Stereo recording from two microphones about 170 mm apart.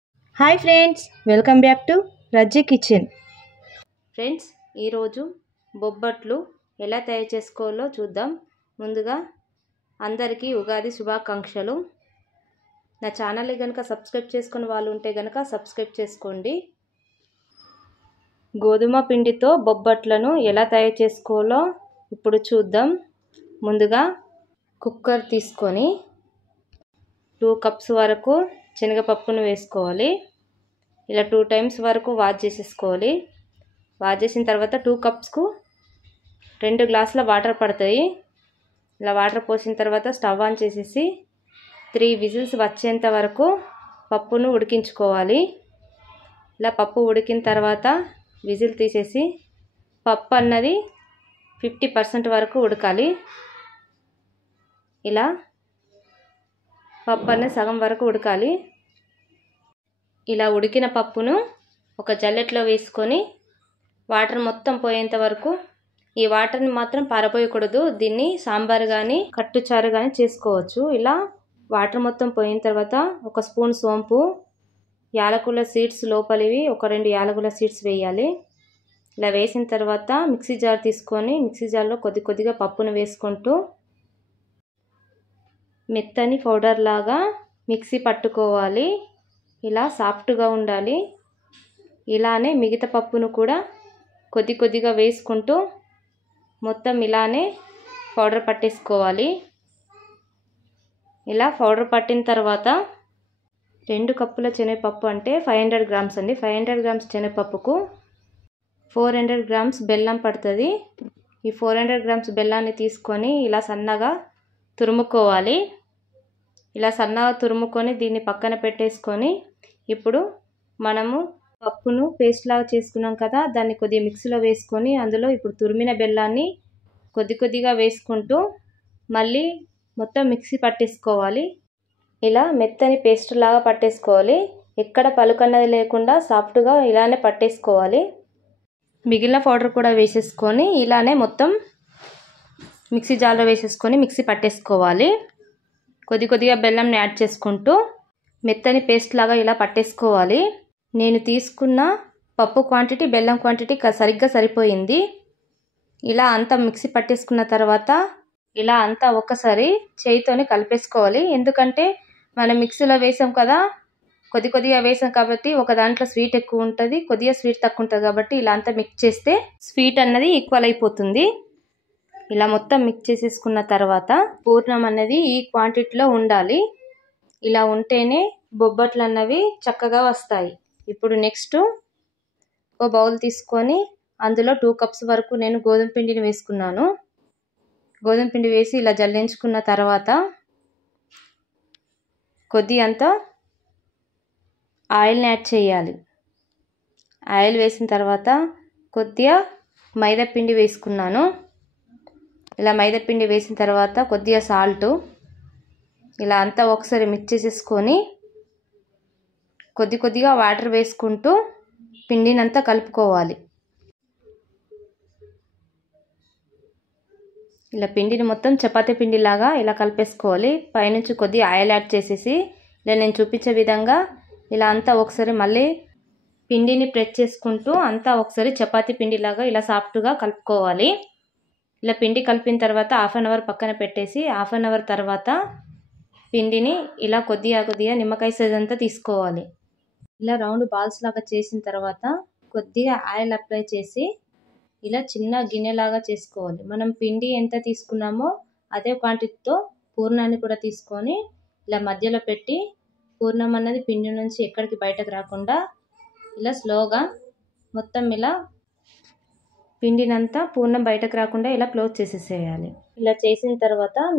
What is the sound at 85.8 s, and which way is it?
Speech, 10° left (ahead or behind).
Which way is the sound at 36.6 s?
5° left (ahead or behind).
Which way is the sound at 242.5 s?
20° left (ahead or behind).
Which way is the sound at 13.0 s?
15° left (ahead or behind).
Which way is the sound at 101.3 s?
5° left (ahead or behind).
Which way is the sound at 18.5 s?
5° left (ahead or behind).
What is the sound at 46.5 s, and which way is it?
Speech, 10° left (ahead or behind).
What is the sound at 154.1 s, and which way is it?
A woman's voice, 15° left (ahead or behind).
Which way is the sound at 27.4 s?
5° left (ahead or behind).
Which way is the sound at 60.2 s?
5° left (ahead or behind).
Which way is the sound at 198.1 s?
15° left (ahead or behind).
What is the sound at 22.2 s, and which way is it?
Speech, 5° left (ahead or behind).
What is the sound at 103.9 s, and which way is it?
A woman's voice, 15° left (ahead or behind).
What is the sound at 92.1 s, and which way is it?
A woman's voice, 10° left (ahead or behind).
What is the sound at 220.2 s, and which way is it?
A woman's voice, 10° left (ahead or behind).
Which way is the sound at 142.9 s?
10° left (ahead or behind).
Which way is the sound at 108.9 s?
15° left (ahead or behind).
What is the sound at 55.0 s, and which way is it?
Speech, 10° left (ahead or behind).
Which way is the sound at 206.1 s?
15° left (ahead or behind).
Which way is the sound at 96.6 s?
10° left (ahead or behind).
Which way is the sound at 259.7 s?
15° left (ahead or behind).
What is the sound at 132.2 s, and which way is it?
Speech, 10° left (ahead or behind).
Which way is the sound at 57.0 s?
10° left (ahead or behind).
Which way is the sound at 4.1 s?
15° left (ahead or behind).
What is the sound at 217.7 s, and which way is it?
A woman's voice, 10° left (ahead or behind).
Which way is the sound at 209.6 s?
15° left (ahead or behind).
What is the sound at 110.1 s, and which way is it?
A woman's voice, 20° left (ahead or behind).